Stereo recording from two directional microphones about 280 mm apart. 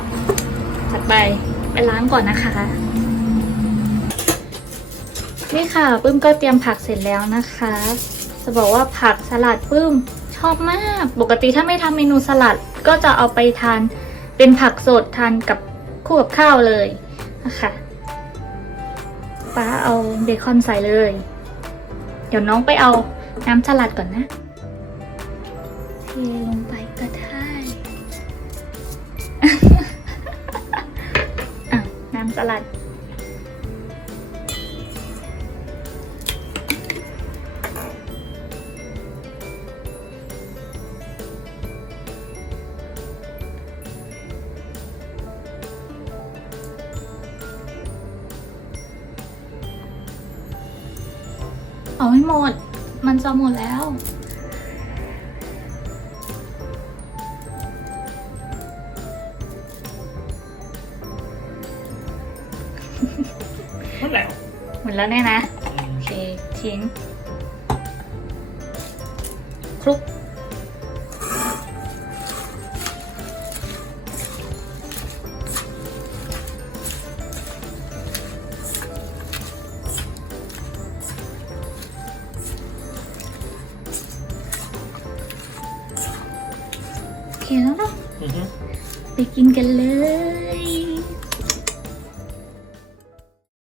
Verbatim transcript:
ถัดไปไปล้างก่อนนะคะนี่ค่ะปื้มก็เตรียมผักเสร็จแล้วนะคะจะบอกว่าผักสลัดปื้มชอบมากปกติถ้าไม่ทำเมนูสลัดก็จะเอาไปทานเป็นผักสดทานกับคู่กับข้าวเลยนะคะป้าเอาเบคอนใส่เลยเดี๋ยวน้องไปเอาน้ำสลัดก่อนนะเทลงไปก็ได้อ่ะน้ำสลัดเอาให้หมดมันจะหมดแล้วหมดแล้วหมดแล้วแน่นะโอเคทิ้งคลุกแล้วเนาะไปกินกันเลย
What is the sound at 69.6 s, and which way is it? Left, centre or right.
Music, centre.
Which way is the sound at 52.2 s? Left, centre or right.
Centre.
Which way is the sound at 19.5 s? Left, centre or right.
Centre.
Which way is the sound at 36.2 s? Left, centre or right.
Left.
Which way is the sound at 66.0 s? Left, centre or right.
Centre.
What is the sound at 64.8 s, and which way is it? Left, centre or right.
Speech, centre.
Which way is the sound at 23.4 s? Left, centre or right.
Centre.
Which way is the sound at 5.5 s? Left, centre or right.
Centre.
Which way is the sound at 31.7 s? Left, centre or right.
Centre.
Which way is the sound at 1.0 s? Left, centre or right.
Centre.